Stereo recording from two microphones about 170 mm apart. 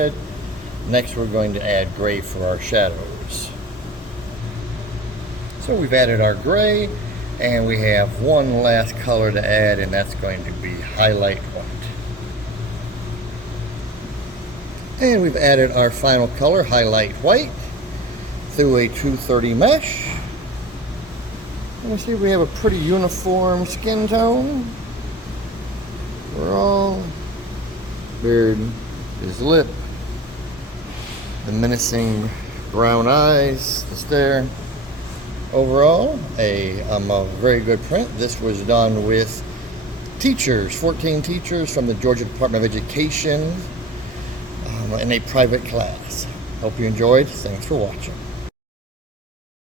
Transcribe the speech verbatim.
Next we're going to add gray for our shadows. So we've added our gray, and we have one last color to add, and that's going to be highlight white. And we've added our final color, highlight white, through a two thirty mesh. And we see we have a pretty uniform skin tone. We're all beard, his lip, the menacing brown eyes, the stare. Overall, a, um, a very good print. This was done with teachers, fourteen teachers from the Georgia Department of Education um, in a private class. Hope you enjoyed. Thanks for watching.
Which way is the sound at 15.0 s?
50° right (ahead or behind).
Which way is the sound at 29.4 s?
20° right (ahead or behind).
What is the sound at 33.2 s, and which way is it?
Speech, 20° right (ahead or behind).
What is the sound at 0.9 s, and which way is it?
Speech, 55° right (ahead or behind).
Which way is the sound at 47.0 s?
45° right (ahead or behind).